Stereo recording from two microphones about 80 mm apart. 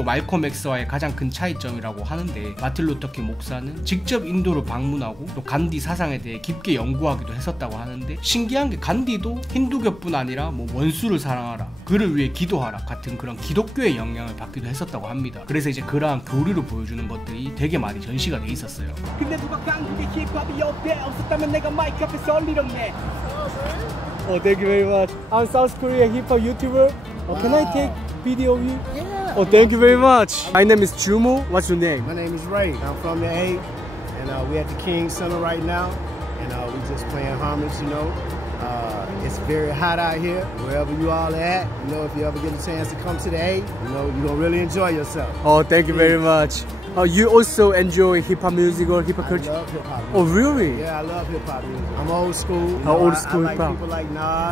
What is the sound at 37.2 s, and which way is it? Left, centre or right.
Speech, right.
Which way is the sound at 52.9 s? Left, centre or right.
Right.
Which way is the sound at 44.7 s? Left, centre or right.
Right.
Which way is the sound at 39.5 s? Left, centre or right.
Right.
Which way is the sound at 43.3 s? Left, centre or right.
Right.